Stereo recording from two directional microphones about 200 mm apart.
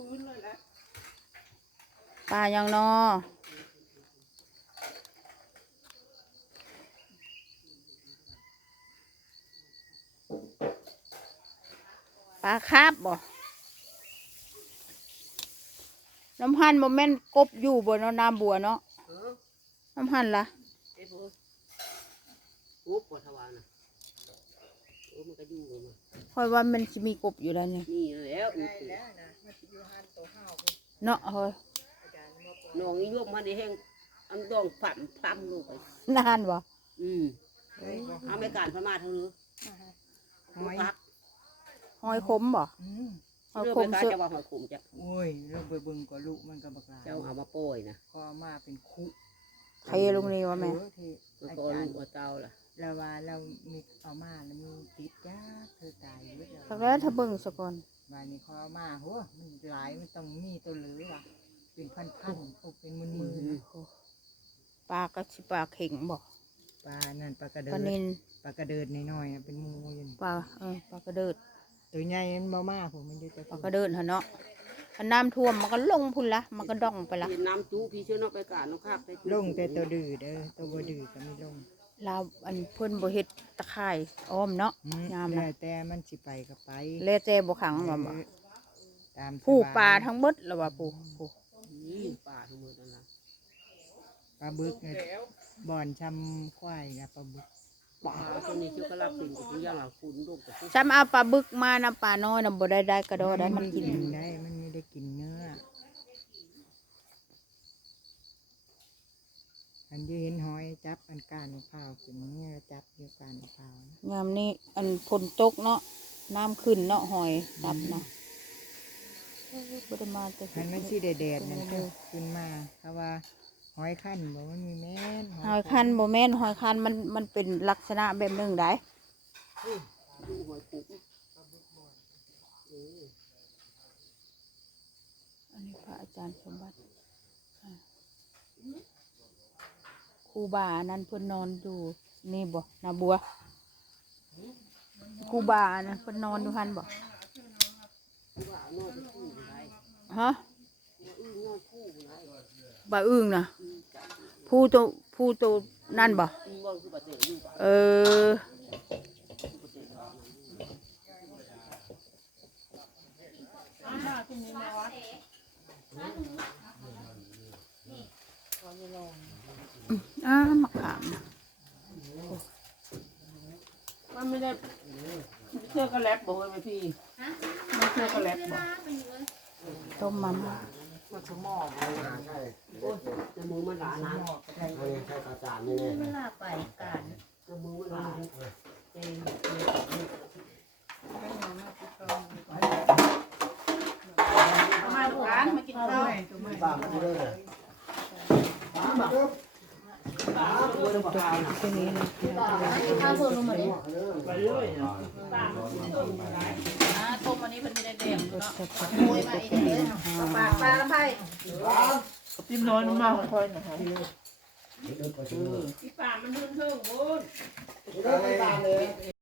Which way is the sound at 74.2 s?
60° left (ahead or behind).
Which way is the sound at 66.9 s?
55° left (ahead or behind).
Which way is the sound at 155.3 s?
15° left (ahead or behind).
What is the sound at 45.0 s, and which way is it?
Speech, 60° left (ahead or behind).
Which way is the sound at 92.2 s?
60° right (ahead or behind).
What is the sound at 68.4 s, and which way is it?
Cricket, 55° left (ahead or behind).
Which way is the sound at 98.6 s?
60° right (ahead or behind).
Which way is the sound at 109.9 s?
50° left (ahead or behind).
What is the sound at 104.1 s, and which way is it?
Cricket, 50° left (ahead or behind).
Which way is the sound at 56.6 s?
15° right (ahead or behind).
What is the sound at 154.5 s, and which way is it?
Speech, 10° right (ahead or behind).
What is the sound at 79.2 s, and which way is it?
Speech, 40° left (ahead or behind).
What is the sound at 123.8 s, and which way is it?
Speech, 55° left (ahead or behind).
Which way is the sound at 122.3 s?
50° left (ahead or behind).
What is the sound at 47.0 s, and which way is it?
Speech, 55° right (ahead or behind).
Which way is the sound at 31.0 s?
10° right (ahead or behind).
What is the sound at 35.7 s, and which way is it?
Speech, 15° right (ahead or behind).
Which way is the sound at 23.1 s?
50° right (ahead or behind).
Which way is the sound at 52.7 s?
60° left (ahead or behind).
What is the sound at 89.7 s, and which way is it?
Speech, centre (ahead or behind).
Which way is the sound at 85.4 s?
40° left (ahead or behind).